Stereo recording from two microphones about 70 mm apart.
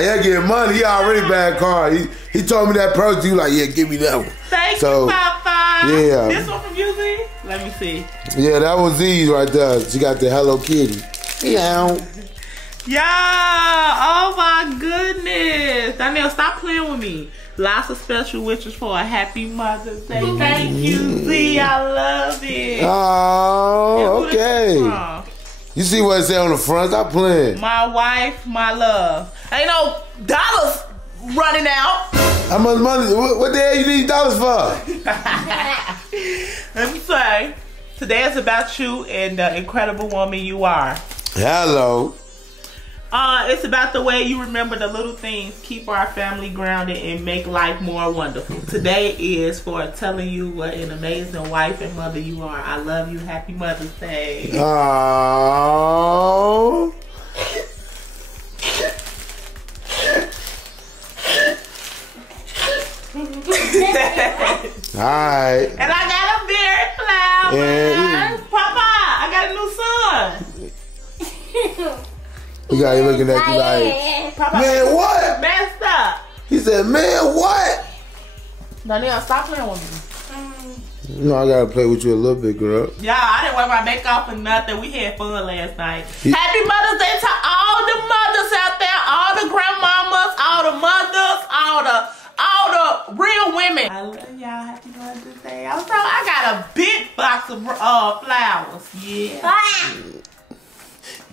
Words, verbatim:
He'll get money. He already bad car. He he told me that person. He was like, yeah, give me that one. Thank so, you, Papa. Yeah. This one from you, Z? Let me see. Yeah, that was Z's right there. She got the Hello Kitty. Meow. Yeah. Oh my goodness. Danielle, stop playing with me. Lots of special wishes for a happy Mother's Day. Mm-hmm. Thank you, Z. I love it. Oh, okay. You see what it said on the front? Stop playing. My wife, my love. Ain't no dollars running out. How much money? What, what the hell you need dollars for? Let me say, today is about you and the incredible woman you are. Hello. Uh, it's about the way you remember the little things, keep our family grounded, and make life more wonderful. Today is for telling you what an amazing wife and mother you are. I love you. Happy Mother's Day. Aww. Alright. And I got a beard flower. Yeah. Papa, I got a new son. We got you looking at you like, Papa, man, what? Messed up. He said, man, what? Danielle, stop playing with me. You know, I gotta play with you a little bit, girl. Yeah, I didn't wear my makeup for nothing. We had fun last night. He Happy Mother's Day to all the mothers out there, all the grandmamas, all the mothers, all the all the real women. I love y'all. Happy Mother's Day. Also, I got a big box of uh, flowers. Yeah.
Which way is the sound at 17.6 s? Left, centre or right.
Centre.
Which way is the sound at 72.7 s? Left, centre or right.
Centre.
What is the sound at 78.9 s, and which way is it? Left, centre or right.
Speech, left.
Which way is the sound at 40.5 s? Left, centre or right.
Centre.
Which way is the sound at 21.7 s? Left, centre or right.
Centre.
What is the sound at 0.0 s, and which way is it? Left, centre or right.
A man's voice, centre.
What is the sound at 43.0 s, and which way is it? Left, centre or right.
Speech, centre.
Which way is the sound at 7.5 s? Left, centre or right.
Centre.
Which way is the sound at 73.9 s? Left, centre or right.
Left.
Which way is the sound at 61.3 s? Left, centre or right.
Centre.